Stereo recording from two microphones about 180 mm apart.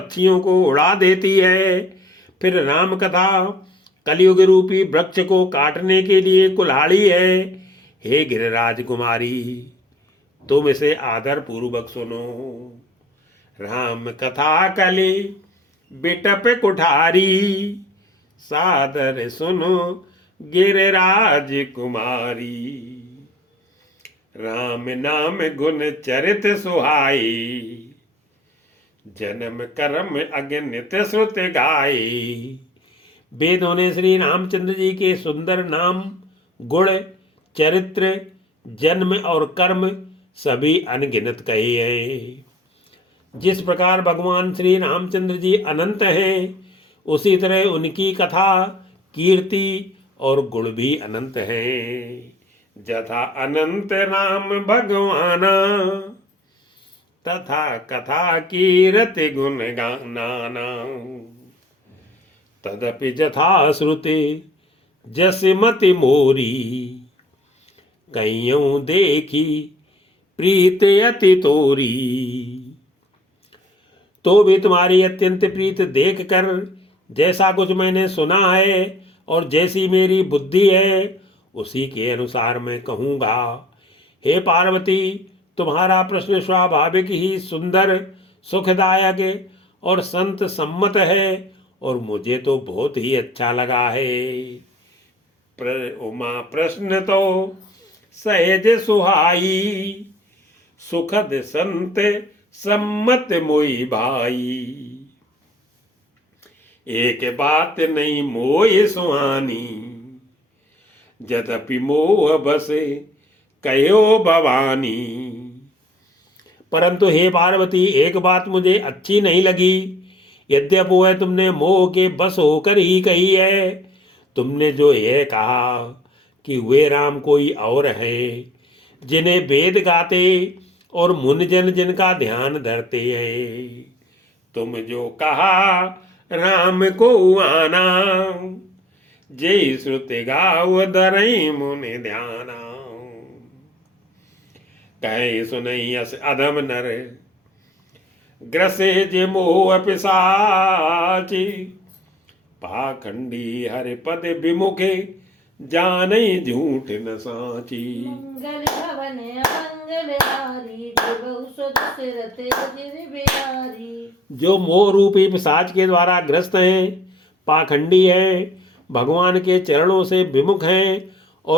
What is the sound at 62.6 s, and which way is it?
Speech, 20° left (ahead or behind).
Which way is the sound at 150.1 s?
10° left (ahead or behind).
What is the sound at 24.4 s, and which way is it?
Speech, 10° left (ahead or behind).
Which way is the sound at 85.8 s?
30° left (ahead or behind).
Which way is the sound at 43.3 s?
30° left (ahead or behind).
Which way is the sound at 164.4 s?
25° left (ahead or behind).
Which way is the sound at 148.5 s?
10° left (ahead or behind).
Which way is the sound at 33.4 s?
25° left (ahead or behind).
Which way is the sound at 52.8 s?
10° left (ahead or behind).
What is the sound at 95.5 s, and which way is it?
Speech, 10° left (ahead or behind).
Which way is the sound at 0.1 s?
25° left (ahead or behind).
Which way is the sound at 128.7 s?
30° left (ahead or behind).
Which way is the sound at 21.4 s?
20° left (ahead or behind).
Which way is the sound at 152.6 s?
10° left (ahead or behind).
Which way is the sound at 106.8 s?
10° left (ahead or behind).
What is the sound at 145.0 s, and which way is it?
Speech, 10° left (ahead or behind).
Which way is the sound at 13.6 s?
20° left (ahead or behind).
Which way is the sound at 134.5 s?
10° left (ahead or behind).